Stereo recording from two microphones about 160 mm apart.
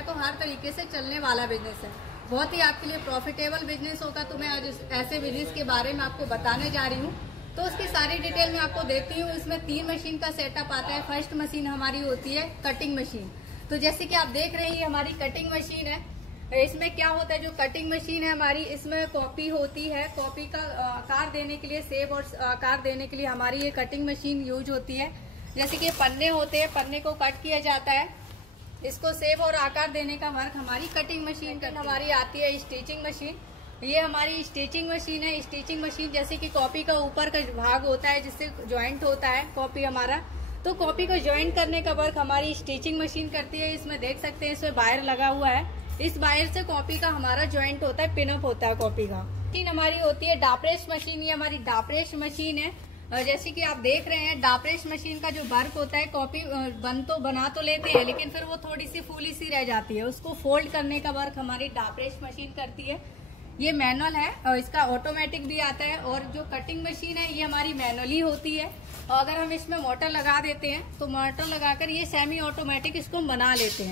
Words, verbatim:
तो हर तरीके से चलने वाला बिजनेस है, बहुत ही आपके लिए प्रॉफिटेबल बिजनेस होगा। तो मैं आज ऐसे बिजनेस के बारे में आपको बताने जा रही हूँ। तो उसकी सारी डिटेल में आपको देती हूँ। इसमें तीन मशीन का सेटअप आता है। फर्स्ट मशीन हमारी होती है कटिंग मशीन। तो जैसे कि आप देख रहे हैं हमारी कटिंग मशीन है। इसमें क्या होता है, जो कटिंग मशीन है हमारी, इसमें कॉपी होती है। कॉपी का आकार देने के लिए, सेब और आकार देने के लिए हमारी ये कटिंग मशीन यूज होती है। जैसे कि पन्ने होते हैं, पन्ने को कट किया जाता है, इसको सेब और आकार देने का वर्क हमारी कटिंग मशीन कर हमारी आती है स्टिचिंग मशीन। ये हमारी स्टिचिंग मशीन है। स्टिचिंग मशीन जैसे कि कॉपी का ऊपर का भाग होता है जिससे ज्वाइंट होता है कॉपी हमारा, तो कॉपी को ज्वाइंट करने का वर्क हमारी स्टिचिंग मशीन करती है। इसमें देख सकते हैं इसमें वायर लगा हुआ है, इस वायर से कॉपी का हमारा ज्वाइंट होता है, पिनअप होता है कॉपी का। मशीन हमारी होती है डाप्रेस मशीन। ये हमारी डाप्रेस मशीन है। जैसे कि आप देख रहे हैं डाप्रेस मशीन का जो वर्क होता है, कॉपी बन तो बना तो लेते हैं लेकिन फिर वो थोड़ी सी फूली सी रह जाती है, उसको फोल्ड करने का वर्क हमारी डाप्रेस मशीन करती है। ये मैनुअल है और इसका ऑटोमेटिक भी आता है। और जो कटिंग मशीन है ये हमारी मैनुअली होती है। और अगर हम इसमें मोटर लगा देते हैं तो मोटर लगाकर ये सेमी ऑटोमेटिक इसको बना लेते हैं।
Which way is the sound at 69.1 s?
40° left (ahead or behind).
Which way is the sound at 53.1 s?
60° left (ahead or behind).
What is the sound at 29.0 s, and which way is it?
A woman's voice, 60° right (ahead or behind).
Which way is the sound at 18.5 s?
65° right (ahead or behind).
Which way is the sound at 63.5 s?
55° left (ahead or behind).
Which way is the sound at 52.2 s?
45° left (ahead or behind).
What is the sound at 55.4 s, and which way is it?
A woman's voice, 60° left (ahead or behind).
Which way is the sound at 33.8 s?
50° right (ahead or behind).